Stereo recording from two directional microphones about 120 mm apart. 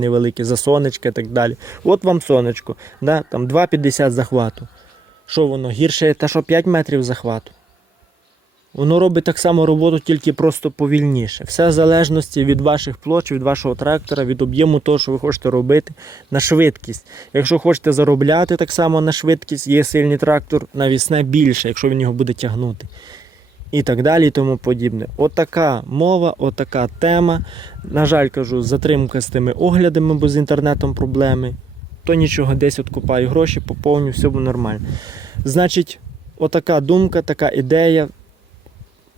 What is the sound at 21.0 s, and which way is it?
Speech, 55° right (ahead or behind).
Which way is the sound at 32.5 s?
90° right.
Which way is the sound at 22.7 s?
35° right (ahead or behind).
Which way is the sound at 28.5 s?
45° right (ahead or behind).